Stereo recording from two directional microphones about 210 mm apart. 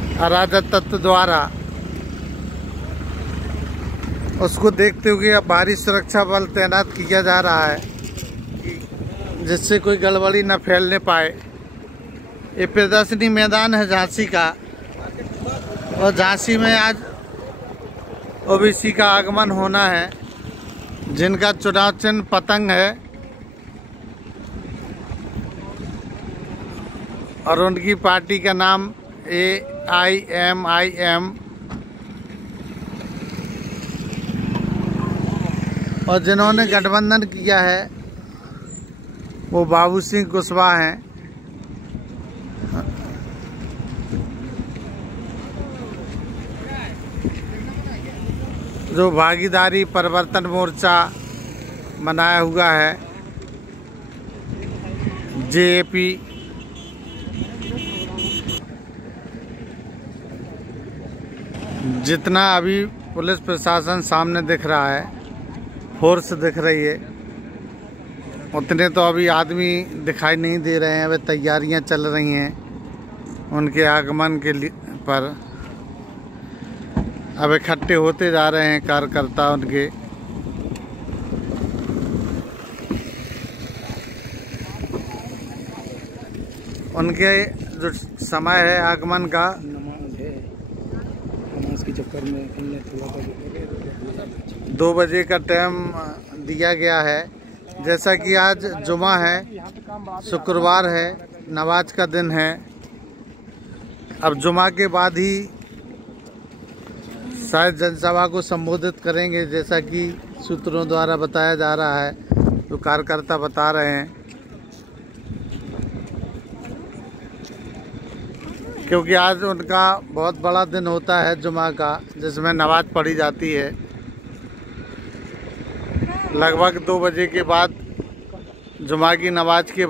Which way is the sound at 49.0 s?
10° right (ahead or behind).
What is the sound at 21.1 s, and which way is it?
Speech, centre (ahead or behind).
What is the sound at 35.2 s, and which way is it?
Vehicle, 40° left (ahead or behind).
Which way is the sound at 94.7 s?
10° right (ahead or behind).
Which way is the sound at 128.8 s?
5° right (ahead or behind).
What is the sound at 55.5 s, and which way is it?
Speech, 10° right (ahead or behind).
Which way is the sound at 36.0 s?
20° right (ahead or behind).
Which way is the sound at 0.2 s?
10° right (ahead or behind).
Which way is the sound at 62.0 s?
5° right (ahead or behind).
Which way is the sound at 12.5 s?
5° right (ahead or behind).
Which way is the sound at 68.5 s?
5° right (ahead or behind).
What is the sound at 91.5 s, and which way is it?
Boat, 45° right (ahead or behind).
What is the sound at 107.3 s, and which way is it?
Speech, 10° right (ahead or behind).